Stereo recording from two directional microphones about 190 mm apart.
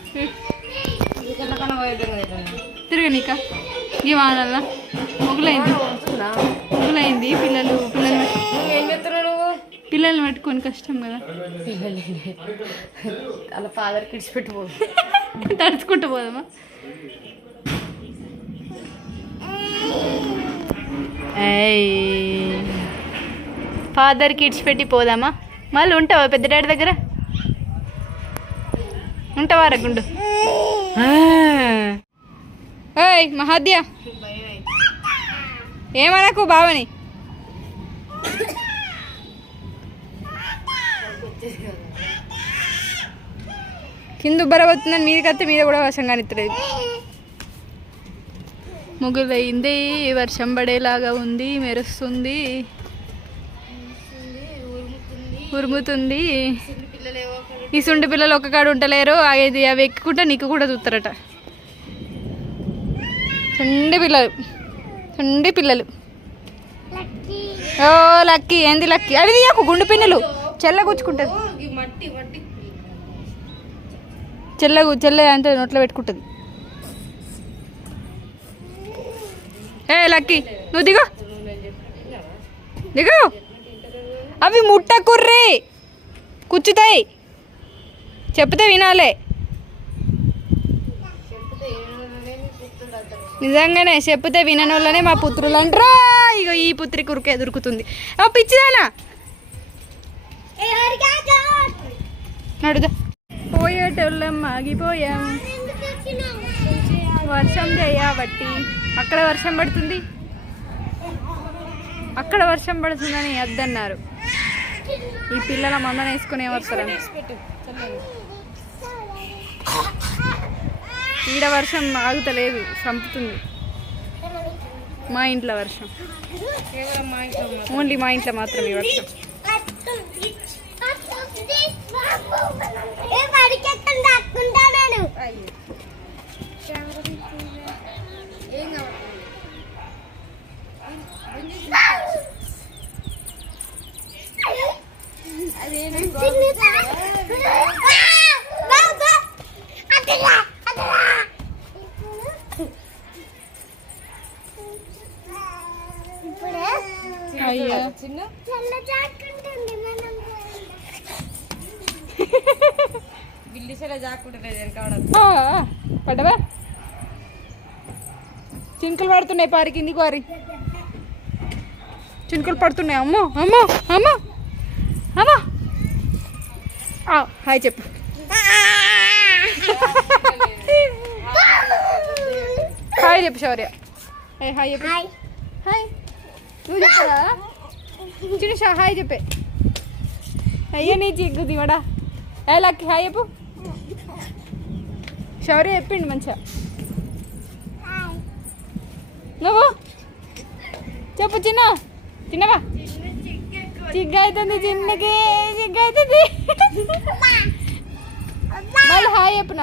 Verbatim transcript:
తిరగనిక ఈ వానల్లా మొగులైంది మొగులైంది పిల్లలు పిల్లలు పిల్లల్ని పెట్టుకొని కష్టం కదా. అలా ఫాదర్ కిడ్స్ పెట్టిపోదు తడుచుకుంటూ పోదామా? ఫాదర్ కిడ్స్ పెట్టి పోదామా? మళ్ళీ ఉంటావా పెద్ద డాడీ దగ్గర? ఉంటావా రగుండు? ఓయ్ మహాద్య ఏమనకు బావని. కింద ఉబ్బరబోతుందని మీదకి వస్తే మీద కూడా వర్షం కానిత్తలేదు. ముగ్గులైంది, వర్షం పడేలాగా ఉంది, మెరుస్తుంది, ఉరుముతుంది. ఈ సుండి పిల్లలు ఒక కాడు ఉంటలేరు, అది అవి ఎక్కుకుంటే నీకు కూడా చూస్తారట. సుండి పిల్లలు సుండి పిల్లలు ఓ లక్కీ ఏంది లక్కీ? అవి తీయకు గుండు పిన్నులు చెల్ల కూర్చుకుంటుంది. చెల్ల చెల్ల అంటే నోట్లో పెట్టుకుంటుంది. ఏ లక్కీ నువ్వు దిగు దిగు. అవి ముట్ట కుర్రీ కూర్చుతాయి, చెప్తే వినాలే. నిజంగానే చెప్తే వినని వాళ్ళనే మా పుత్రులు అంటారా. ఇక ఈ పుత్రికి ఉరికే దొరుకుతుంది. పిచ్చిదానా నడుదా. పోయేటోళ్ళం ఆగిపోయాం వర్షం చేయబట్టి. అక్కడ వర్షం పడుతుంది, అక్కడ వర్షం పడుతుందని వద్దన్నారు. ఈ పిల్లల మమ్మల్ని వేసుకునే వస్తారు. ఈడ వర్షం ఆగుతలేదు, చంపుతుంది. మా ఇంట్లో వర్షం, ఓన్లీ మా ఇంట్లో మాత్రమే వర్షం. అయ్యో పడ్డవా? చినుకులు పడుతున్నాయి పారి కిందికి వారి చినుకులు పడుతున్నాయి. అమ్మో అమ్మో అమ్మో అమ్మో. హాయ్ చెప్పు. హాయ్ చెప్పు శౌర్య. హాయ్ చెప్పు. హాయ్ నువ్వు చెప్పరా? చిన్న హాయ్ చెప్పే. అయ్యో నీ చిగ్గు దివడా. ఏ లక్కి హాయ్ చెప్పు. శౌర్య చెప్పిండు మంచిగా. నువ్వు చెప్పు చిన్న. చిన్నగా చిగ్గు అవుతుంది, చిన్నకి చిగ్గు అవుతుంది. మళ్ళీ హాయ్ చెప్పు.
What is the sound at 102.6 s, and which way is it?
Speech, 5° left (ahead or behind).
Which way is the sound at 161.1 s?
5° right (ahead or behind).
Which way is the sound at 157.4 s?
35° left (ahead or behind).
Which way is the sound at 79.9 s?
5° left (ahead or behind).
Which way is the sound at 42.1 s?
40° left (ahead or behind).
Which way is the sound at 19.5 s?
25° left (ahead or behind).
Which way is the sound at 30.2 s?
20° left (ahead or behind).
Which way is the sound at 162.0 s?
35° left (ahead or behind).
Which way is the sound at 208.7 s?
10° left (ahead or behind).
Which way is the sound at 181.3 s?
25° right (ahead or behind).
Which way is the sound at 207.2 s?
25° left (ahead or behind).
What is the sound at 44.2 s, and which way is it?
A woman's voice, 20° left (ahead or behind).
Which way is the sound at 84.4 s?
15° left (ahead or behind).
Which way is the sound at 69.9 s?
10° left (ahead or behind).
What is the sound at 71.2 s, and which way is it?
A woman's voice, 40° right (ahead or behind).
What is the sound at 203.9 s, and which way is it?
Child singing, 30° left (ahead or behind).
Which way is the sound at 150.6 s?
10° left (ahead or behind).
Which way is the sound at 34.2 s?
35° left (ahead or behind).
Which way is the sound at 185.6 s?
40° left (ahead or behind).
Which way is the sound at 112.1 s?
10° left (ahead or behind).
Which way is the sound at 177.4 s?
15° right (ahead or behind).